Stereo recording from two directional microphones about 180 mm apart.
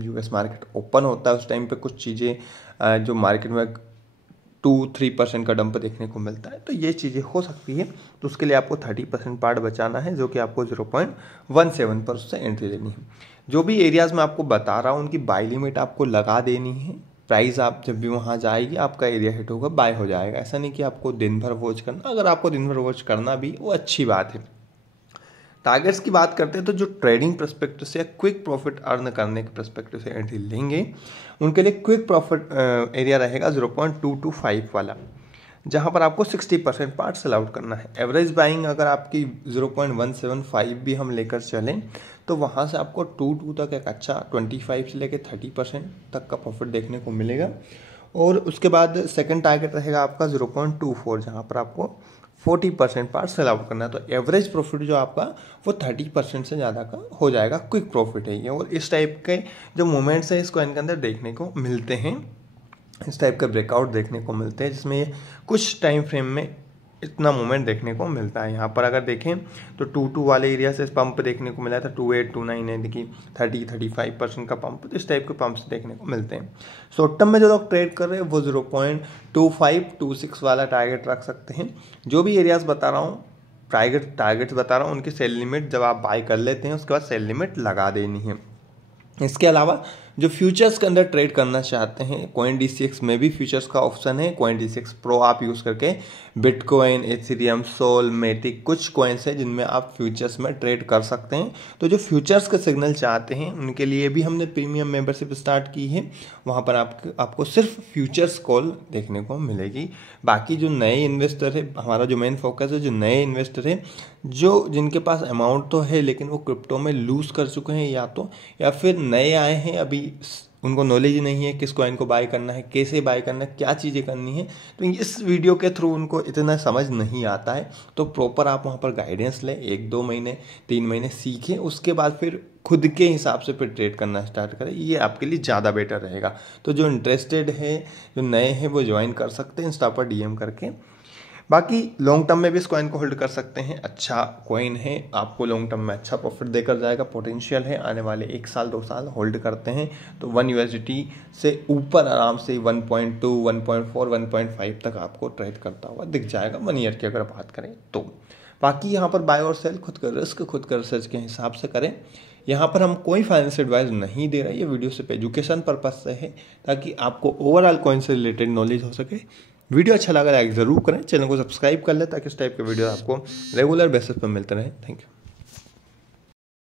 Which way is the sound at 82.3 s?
15° right (ahead or behind).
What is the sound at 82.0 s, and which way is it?
Speech, 35° right (ahead or behind).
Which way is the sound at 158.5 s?
15° right (ahead or behind).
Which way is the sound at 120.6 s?
55° right (ahead or behind).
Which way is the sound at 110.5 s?
30° right (ahead or behind).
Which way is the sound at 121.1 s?
35° right (ahead or behind).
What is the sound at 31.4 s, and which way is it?
A man's voice, 30° right (ahead or behind).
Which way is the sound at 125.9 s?
15° right (ahead or behind).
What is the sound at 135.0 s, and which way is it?
A man's voice, centre (ahead or behind).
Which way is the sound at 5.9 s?
Centre (ahead or behind).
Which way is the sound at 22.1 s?
30° right (ahead or behind).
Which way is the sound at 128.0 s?
30° right (ahead or behind).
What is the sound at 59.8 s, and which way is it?
A man's voice, 20° left (ahead or behind).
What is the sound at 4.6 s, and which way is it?
Speech, 35° right (ahead or behind).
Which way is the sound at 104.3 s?
30° right (ahead or behind).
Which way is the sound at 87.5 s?
15° right (ahead or behind).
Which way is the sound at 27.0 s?
20° right (ahead or behind).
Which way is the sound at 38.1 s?
10° right (ahead or behind).